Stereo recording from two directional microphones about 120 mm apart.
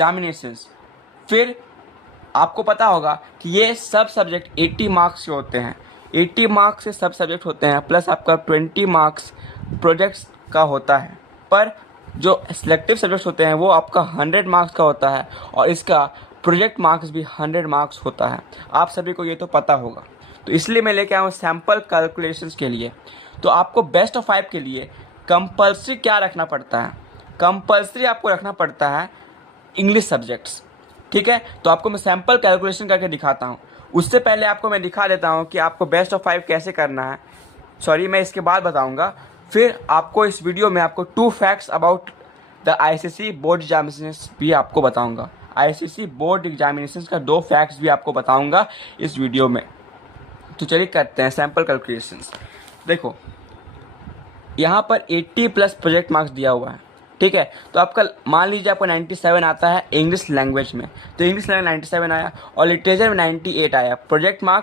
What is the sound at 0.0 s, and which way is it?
A man's voice, 45° right (ahead or behind).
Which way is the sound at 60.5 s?
40° right (ahead or behind).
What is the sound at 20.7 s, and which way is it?
Speech, 20° right (ahead or behind).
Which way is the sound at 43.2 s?
25° right (ahead or behind).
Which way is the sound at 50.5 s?
40° right (ahead or behind).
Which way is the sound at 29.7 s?
50° right (ahead or behind).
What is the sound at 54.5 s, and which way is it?
Speech, 45° right (ahead or behind).